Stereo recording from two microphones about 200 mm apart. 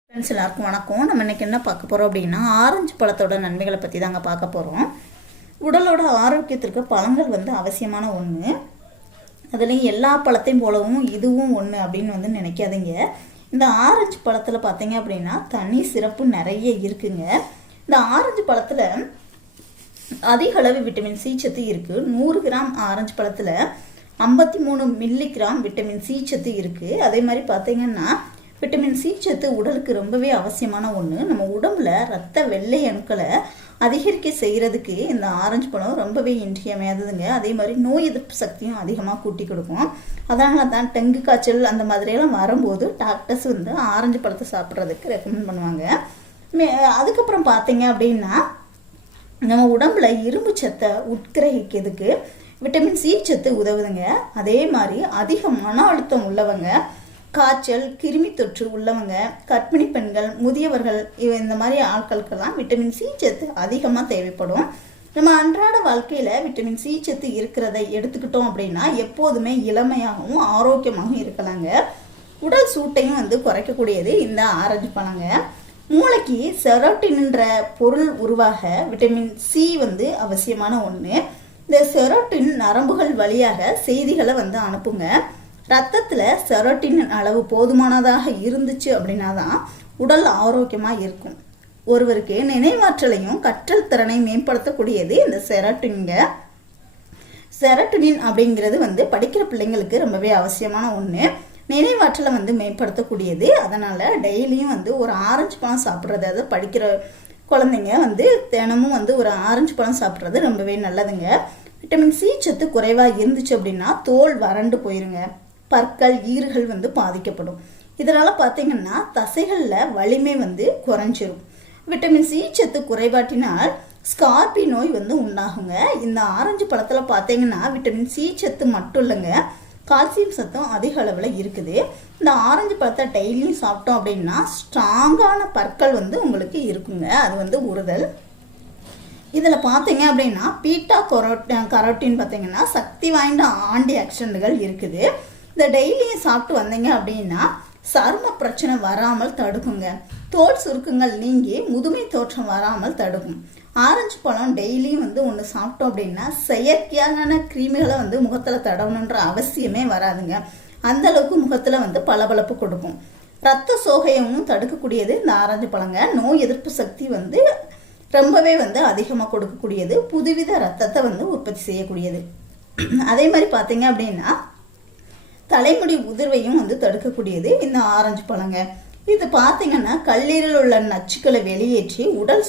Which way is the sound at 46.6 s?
60° right (ahead or behind).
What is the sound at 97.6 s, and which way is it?
A woman's voice, 60° right (ahead or behind).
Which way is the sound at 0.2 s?
55° right (ahead or behind).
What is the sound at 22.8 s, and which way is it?
A woman's voice, 55° right (ahead or behind).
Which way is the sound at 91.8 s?
55° right (ahead or behind).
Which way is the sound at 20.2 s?
55° right (ahead or behind).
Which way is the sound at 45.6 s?
60° right (ahead or behind).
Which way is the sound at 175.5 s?
60° right (ahead or behind).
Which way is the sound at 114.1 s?
55° right (ahead or behind).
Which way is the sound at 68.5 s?
60° right (ahead or behind).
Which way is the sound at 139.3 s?
60° right (ahead or behind).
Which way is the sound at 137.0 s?
55° right (ahead or behind).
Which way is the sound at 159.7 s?
55° right (ahead or behind).